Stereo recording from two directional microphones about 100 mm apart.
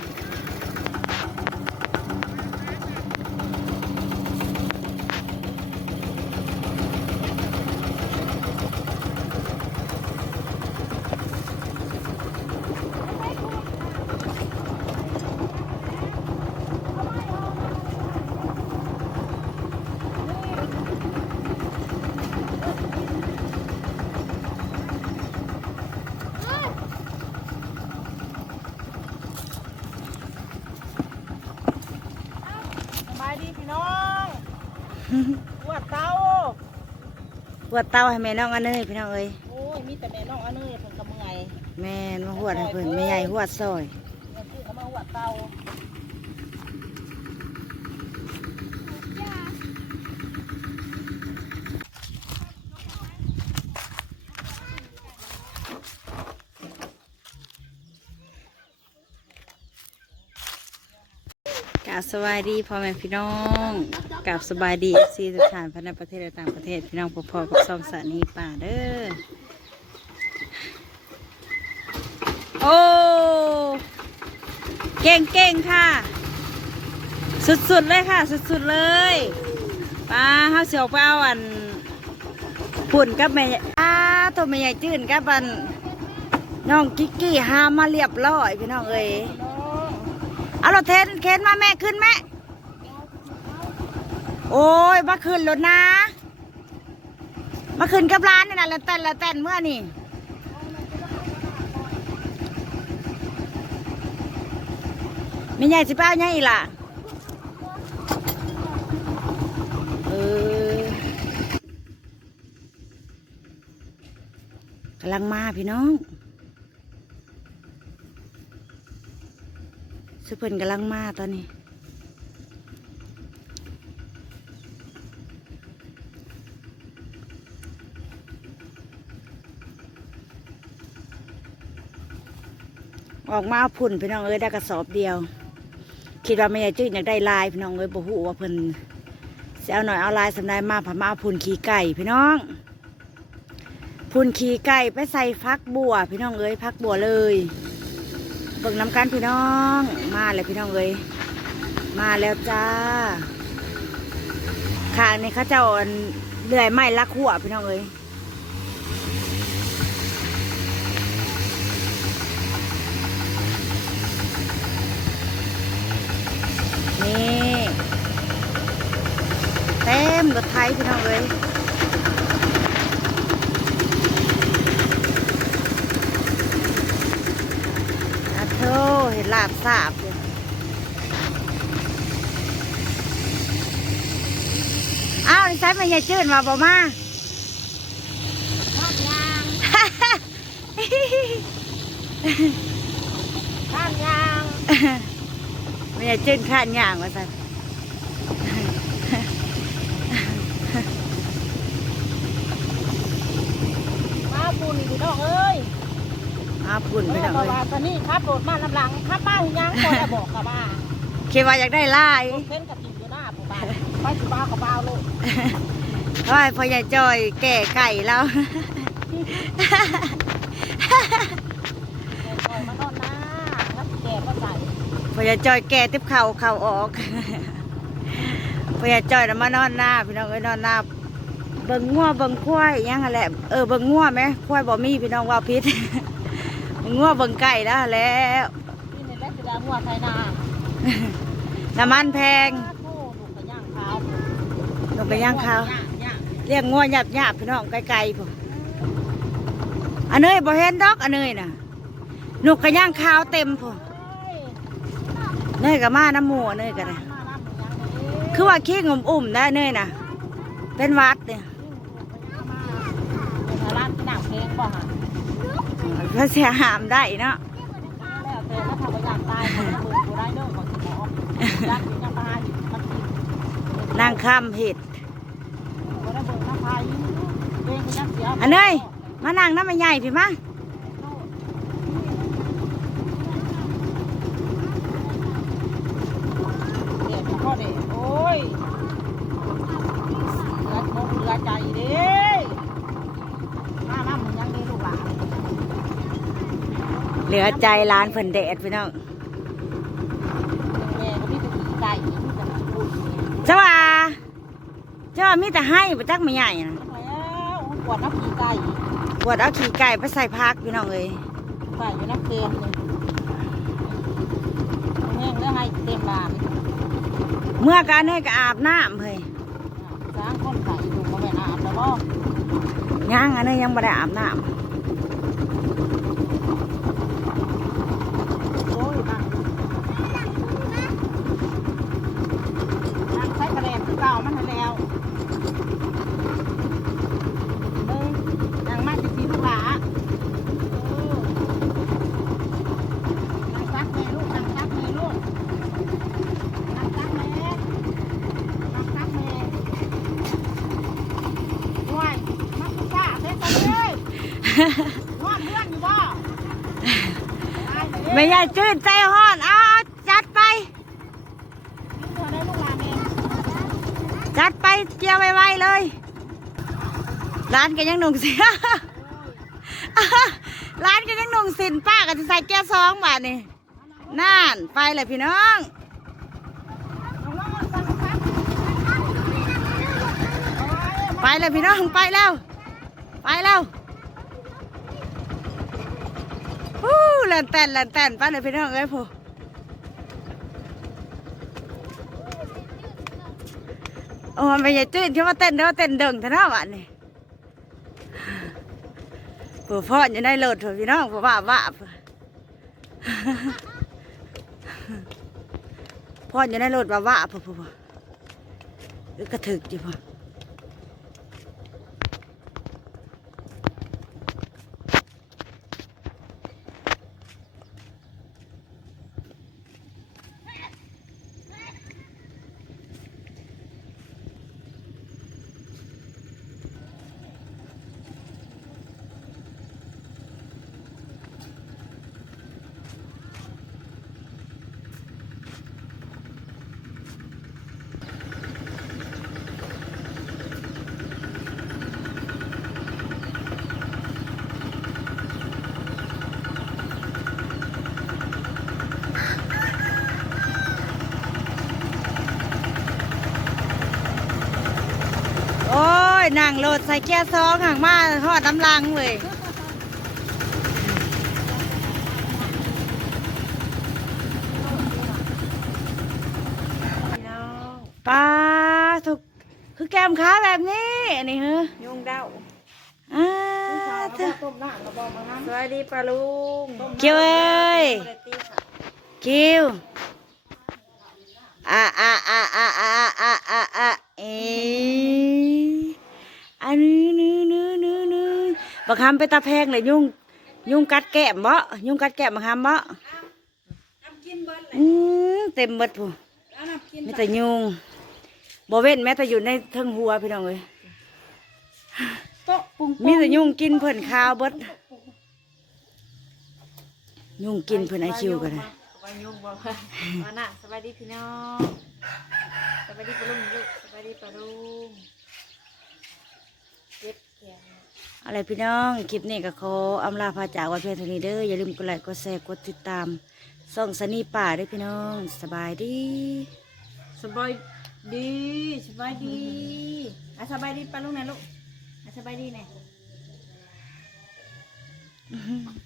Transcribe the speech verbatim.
ปวดเตาปวดเตาให้แม่น้องอันเนยพี่น้องเอ้ยโอ้ยมีแต่แม่น้องอันเนยเพิ่นก็เมื่อยแม่มาหวดให้เพิ่นแม่ใหญ่หวดซอยเนี่ยชื่อเขามาหวดเตากับสบายดีพ่อแม่พี่น้องกับสบายดีซีทุกท่านภายในประเทศและต่างประเทศพี่น้องพ่อพ่อกับซองสานีป่าเด้อโอ้เก่งเก่งค่ะสุดๆเลยค่ะสุดๆเลยป้าเฮาเสียวไปเอาอันปุ่นกับแม่ป้าตัวแม่ใหญ่จื่นกับอันน้องกิ๊กกี้หามาเรียบร้อยพี่น้องเอ้ยเอารถเทนเข็นมาแม่ขึ้นแม่โอ้ยมาขึ้นรถนะมาขึ้นกับร้านนี่นะแล้วเต้นแล้วเต้นเมื่อนี่ไม่ใหญ่สิป้าใหญ่อีล่ะเออกำลังมาพี่น้องสุเพิ่นกำลังมาตอนนี้ออกมาเอาผุ่นพี่น้องเอ้ยได้กระสอบเดียวคิดว่าไม่ใช่จืดอยากได้ลายพี่น้องเอ้ยบ่ฮู้ว่าเพิ่นสิเอาหน่อยเอาลายสำได้มาผ่ามาเอาผุ่นขี้ไก่พี่น้องผุ่นขี้ไก่ไปใส่ฟักบัวพี่น้องเอ้ยฟักบัวเลยเบิ่งน้ำกันพี่น้องมาเลยพี่น้องเอ้ยมาแล้วจ้าข้างนี้เขาเจ้าเลื่อยไม้ลักหัวพี่น้องเอ้ยนี่เต็มรถไถพี่น้องเอ้ยโอ้เห็นลาบสาบเลยอ้าวนี่ใช้ไม่ใช่จืดมาบ่มาทอดยางทอดยางไม่ใช่จืดข้านยางว่าสันมาปุ่นพี่น้องเอ้ยอาปุ่นไปแล้วเลยตอนนี้ครับโดดมาลำหลังครับป้าหุ่นยังพอจะบอกกับป้าคิดว่าอยากได้ลายเพ้นกับจีอยู่หน้าผมบ้านไปจีบ้ากับบ้าลูกว่าพอใหญ่จอยแก่ไก่แล้วจอยมานอนหน้าแล้วแก่ก็ใส่พอใหญ่จอยแก่ทิพเข่าเข่าออกพอใหญ่จอยแล้วมานอนหน้าพี่น้องเอ้ยนอนหน้าเบิ่งงัวเบิ่งควายยังอะไรเออเบิ่งงัวไหมควายบ่มีพี่น้องว่าพิษงัวเบิ่งไก่แล้วแล้วนี่ในแรกจะได้งัวไทยนาน้ำมันแพงลงไปย่างข้าวเรียกงัวหยาบหยาบพี่น้องไกลๆผมอันเนยบ่เห็นดอกอันเนยน่ะหนุกกระย่างข้าวเต็มผมเนยกับมาน้ำหมูเนยกันนะคือว่าขี้งมอุ่มได้เนยน่ะเป็นวัดเนี่ยร้านที่หนักเพลงบ่ฮะก็เสียหามได้เนาะแล้วแต่ถ้าทำอย่างตายคนอื่นกูได้เรื่องของหมอยักษ์ยังตายมันกินนางข้ามเห็ด อันเนยมานั่งน้ำมันใหญ่พี่มั้งโอ้ยเลือดมงเลือดใจดิมามามึงยังดีลูกหลานเหลือใจร้านเพิ่นเด็ดพี่น้องแม่ก็มีแต่ขี้ไก่มีแต่ปุ๋ยใช่ป่ะใช่ป่ะมีแต่ให้ไปจักไม่ใหญ่นะขวดเอาขี้ไก่ขวดเอาขี้ไก่ไปใส่พักพี่น้องเลยใส่อยู่น้ำเค็มเลยแม่เนื้อให้เต็มบานเมื่อการให้ก็อาบน้ำเลยช้างคนไข่ถูกมาเป็นอาบแล้วก็ย่างอันนี้ยังไม่ได้อาบน้ำโอ้ยนั่งนั่งใช้กระเด็นเก่ามันให้แล้วเลยนั่งมาจะสีลูกหลานั่งซักแม่ลูกนั่งซักแม่ลูกไม่ใช่จืดใจห่อนเอาจัดไปจัดไปเจียวไวๆเลยร้านก็ยังหนุ่งสิร้านก็ยังหนุ่งสินป้าก็จะใส่เกียร์สองบาทนี่นั่นไปเลยพี่น้องไปเลยพี่น้องไปแล้วไปแล้วฮู้เล่นเต้นเล่นเต้นไปเลยพี่น้องเอ้ยผู้โอ้มันไม่ใช่จืดที่ว่าเต้นเด้อเต้นเดิงเท่านั้นวะนี่ผู้พ่ออยู่ในรถพี่น้องผู้ว่าว่าพ่ออยู่ในรถว่าว่าผู้ผู้ผู้กระถึกจีพ่อนั่งรถใส่เกียร์สองห่างมาทอดน้ำลังเลยปลาถูกคือแกมขาแบบนี้อันนี้เหรอยุงเดาอ่าสวัสดีปลาลุงคิวเอ้ยคิวอ่าอ่าอ่าอ่าอ่าอ่าอ่าอ่าเออันนี้นื้อนื้อนื้อนื้อบางคำไปตาแพงเลยยุ่งยุ่งกัดแก้มบ่ยุ่งกัดแก้มบางคำบ่อืมเต็มเบิดผู้ไม่แต่ยุ่งบ่เว้นแม้แต่อยู่ในเทิงหัวพี่น้องเลยมีแต่ยุ่งกินเพิ่นข้าวเบิดยุ่งกินเพิ่นไอคิวกันนะยุ่งบ่มาน่ะสบายดีพี่น้องสบายดีปลาลุงลูกสบายดีปลาลุงอะไรพี่น้องคลิปนี้ก็ขออำลาพาจากวันเพ็ญทนีเด้ออย่าลืมกดไลค์กดแชร์กดติดตามส่องสนีป่าด้วยพี่น้องสบายดีสบายดีสบายดีอ่ะสบายดีปลาลุงนะลูกอ่ะสบายดีไหน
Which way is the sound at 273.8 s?
5° left (ahead or behind).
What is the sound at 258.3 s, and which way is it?
Speech, centre (ahead or behind).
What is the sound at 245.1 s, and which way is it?
Speech, 15° right (ahead or behind).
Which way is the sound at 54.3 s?
5° left (ahead or behind).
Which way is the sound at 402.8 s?
Centre (ahead or behind).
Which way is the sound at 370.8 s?
Centre (ahead or behind).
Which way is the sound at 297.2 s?
15° left (ahead or behind).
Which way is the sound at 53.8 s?
35° left (ahead or behind).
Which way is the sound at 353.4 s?
Centre (ahead or behind).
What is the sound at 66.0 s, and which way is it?
Speech, 20° right (ahead or behind).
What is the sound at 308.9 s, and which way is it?
Speech, centre (ahead or behind).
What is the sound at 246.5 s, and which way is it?
Speech, centre (ahead or behind).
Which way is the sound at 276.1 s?
10° left (ahead or behind).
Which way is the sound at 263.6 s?
20° left (ahead or behind).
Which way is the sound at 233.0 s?
Centre (ahead or behind).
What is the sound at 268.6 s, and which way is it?
Vehicle, 5° left (ahead or behind).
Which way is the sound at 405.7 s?
Centre (ahead or behind).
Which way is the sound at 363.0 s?
20° right (ahead or behind).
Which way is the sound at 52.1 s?
50° left (ahead or behind).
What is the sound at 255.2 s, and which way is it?
Vehicle, centre (ahead or behind).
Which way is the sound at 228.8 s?
Centre (ahead or behind).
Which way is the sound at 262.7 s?
Centre (ahead or behind).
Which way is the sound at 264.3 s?
5° left (ahead or behind).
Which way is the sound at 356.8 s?
5° left (ahead or behind).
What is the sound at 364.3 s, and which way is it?
Vehicle, 10° left (ahead or behind).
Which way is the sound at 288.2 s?
30° left (ahead or behind).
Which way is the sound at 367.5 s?
Centre (ahead or behind).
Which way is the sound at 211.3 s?
Centre (ahead or behind).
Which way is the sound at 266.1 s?
15° left (ahead or behind).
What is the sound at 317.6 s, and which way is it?
Speech, 5° left (ahead or behind).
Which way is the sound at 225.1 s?
Centre (ahead or behind).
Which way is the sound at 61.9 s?
Centre (ahead or behind).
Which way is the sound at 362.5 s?
35° right (ahead or behind).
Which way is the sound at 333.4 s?
10° left (ahead or behind).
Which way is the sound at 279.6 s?
5° left (ahead or behind).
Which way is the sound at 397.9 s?
Centre (ahead or behind).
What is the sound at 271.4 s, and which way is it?
Speech, 5° left (ahead or behind).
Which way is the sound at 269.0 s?
25° left (ahead or behind).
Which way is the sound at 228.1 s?
5° left (ahead or behind).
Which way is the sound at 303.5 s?
5° left (ahead or behind).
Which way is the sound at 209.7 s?
Centre (ahead or behind).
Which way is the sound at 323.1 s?
15° left (ahead or behind).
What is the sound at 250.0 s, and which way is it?
Speech, centre (ahead or behind).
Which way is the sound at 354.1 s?
Centre (ahead or behind).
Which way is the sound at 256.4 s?
5° left (ahead or behind).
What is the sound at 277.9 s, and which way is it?
Speech, 10° left (ahead or behind).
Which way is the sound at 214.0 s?
10° left (ahead or behind).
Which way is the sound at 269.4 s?
Centre (ahead or behind).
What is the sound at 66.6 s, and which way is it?
Speech, centre (ahead or behind).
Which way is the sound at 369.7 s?
Centre (ahead or behind).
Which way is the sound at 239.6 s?
5° right (ahead or behind).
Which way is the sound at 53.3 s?
15° left (ahead or behind).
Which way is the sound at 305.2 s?
10° left (ahead or behind).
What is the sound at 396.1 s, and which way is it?
A woman's voice, 10° left (ahead or behind).